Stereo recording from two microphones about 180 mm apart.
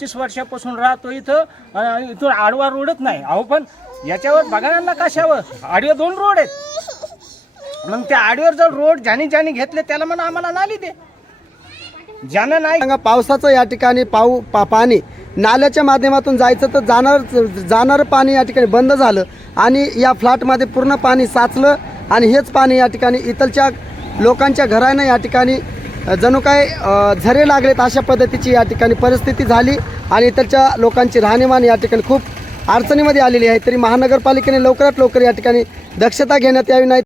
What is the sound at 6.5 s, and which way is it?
Baby cry, 25° left (ahead or behind).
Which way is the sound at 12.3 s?
5° right (ahead or behind).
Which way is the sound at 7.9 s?
10° right (ahead or behind).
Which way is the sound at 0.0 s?
5° right (ahead or behind).